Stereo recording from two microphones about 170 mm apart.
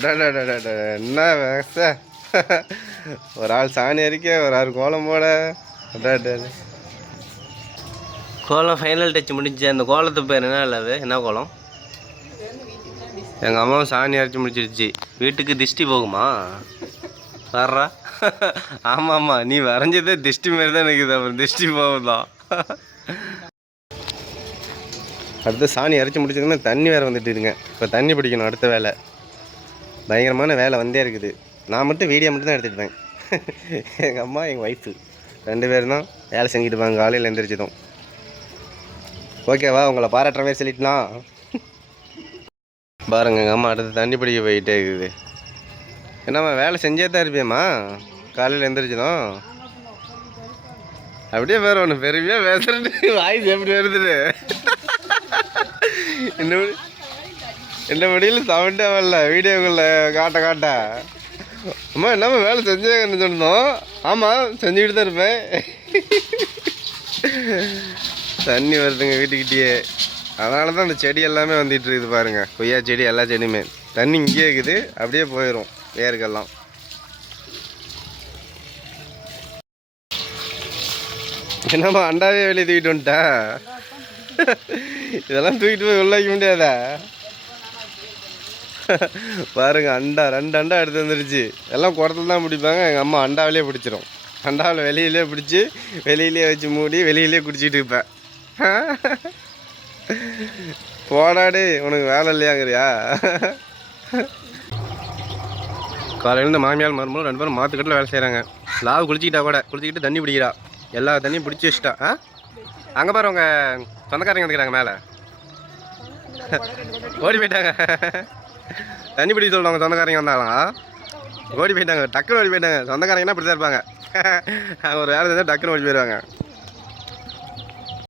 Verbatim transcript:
என்ன மேக்ஸ ஒரு ஆள் சாணி அரிக்க, ஒரு ஆள் கோலம் போட. கோலம் ஃபைனல் டச் முடிஞ்சு. அந்த கோலத்து பேர் என்ன இல்லை, என்ன கோலம்? எங்கள் அம்மாவும் சாணி அரைச்சி முடிச்சிருச்சு. வீட்டுக்கு திஷ்டி போகுமா? வர்றா. ஆமாம் ஆமாம், நீ வரைஞ்சதே திஷ்டி மாரி தான் இருக்குது. அப்புறம் திஷ்டி போகுதான். அடுத்து சாணி அரைச்சி முடிச்சதுன்னா தண்ணி வேறு வந்துட்டு இருங்க. இப்போ தண்ணி பிடிக்கணும். அடுத்த வேலை பயங்கரமான வேலை வந்தே இருக்குது. நான் மட்டும் வீடியோ மட்டும் தான் எடுத்துகிட்டேன். எங்கள் அம்மா எங்கள் ஒய்ஃபு ரெண்டு பேரும் தான் வேலை செஞ்சுட்டு இருப்பாங்க காலையில் எழுந்திரிச்சதும். ஓகேவா, உங்களை பாராட்டுற மாதிரி சொல்லிட்டுலாம் பாருங்க. எங்கள் அம்மா அடுத்து தண்ணி பிடிக்க போயிட்டே இருக்குது. என்னம்மா வேலை செஞ்சே தான் இருப்பியம்மா காலையில் எழுந்திரிச்சதும்? அப்படியே வேறு ஒன்று பெருமையாக பேசுறது வாய்ஸ் எப்படி வருது? இன்னும் இந்த முடியல சவுண்டே வரல வீடியோக்குள்ள காட்ட காட்ட. அம்மா என்னம்மா வேலை செஞ்சே சொன்னோம். ஆமாம் செஞ்சுக்கிட்டு தான் இருப்பேன். தண்ணி வருதுங்க வீட்டுக்கிட்டேயே. அதனால தான் அந்த செடி எல்லாமே வந்துட்டு இருக்குது பாருங்கள். கொய்யா செடி எல்லா செடியுமே தண்ணி இங்கே இருக்குது. அப்படியே போயிடும் வேருக்கெல்லாம். என்னம்மா அண்டாவே வெளியே தூக்கிட்டு வந்துட்டா? இதெல்லாம் தூக்கிட்டு போய் உள்ள வைக்க முடியாதா? பாருங்க, அண்டா ரெண்டு அண்டா எடுத்து வந்துருச்சு. எல்லாம் குடத்துல தான் பிடிப்பாங்க. எங்கள் அம்மா அண்டாவிலே பிடிச்சிரும். அண்டாவில் வெளியிலே பிடிச்சி வெளியிலே வச்சு மூடி வெளியிலே குடிச்சிட்டு இருப்பேன். போடாடி உனக்கு வேலை இல்லையாங்கிறியா? காலையில் இந்த மாமியால் மருமகளும் ரெண்டு பேரும் மாற்றுக்கட்டில் வேலை செய்கிறாங்க. லாவு குளிச்சிக்கிட்டா கூட குளிச்சிக்கிட்டு தண்ணி பிடிக்கிறா. எல்லா தண்ணியும் பிடிச்சி வச்சுட்டா. ஆ அங்கே பாரு உங்கள் சொந்தக்காரங்க வந்துக்கிறாங்க மேலே. ஓடி போயிட்டாங்க. தண்ணி பிடிக்க சொல்லுவாங்க. சொந்தக்காரங்க வந்தாங்களா? ஓடி போயிட்டாங்க. டக்குன்னு ஓடி போயிட்டாங்க. சொந்தக்காரங்கன்னா இப்படி தான் இருப்பாங்க. ஒரு வேலை செஞ்சால் டக்குன்னு ஓடி போயிடுவாங்க.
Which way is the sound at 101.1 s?
10° left (ahead or behind).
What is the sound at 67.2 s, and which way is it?
Speech, 15° left (ahead or behind).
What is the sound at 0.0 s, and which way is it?
Speech, 5° left (ahead or behind).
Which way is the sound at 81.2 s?
Centre (ahead or behind).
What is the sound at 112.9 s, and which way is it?
Speech, 5° left (ahead or behind).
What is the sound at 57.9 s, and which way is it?
Speech, 10° left (ahead or behind).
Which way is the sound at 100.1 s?
10° left (ahead or behind).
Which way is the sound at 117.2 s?
5° left (ahead or behind).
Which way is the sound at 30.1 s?
10° left (ahead or behind).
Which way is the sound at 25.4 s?
10° left (ahead or behind).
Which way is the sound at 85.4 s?
5° left (ahead or behind).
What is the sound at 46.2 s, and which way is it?
Speech, 10° left (ahead or behind).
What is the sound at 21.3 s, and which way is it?
Speech, 10° left (ahead or behind).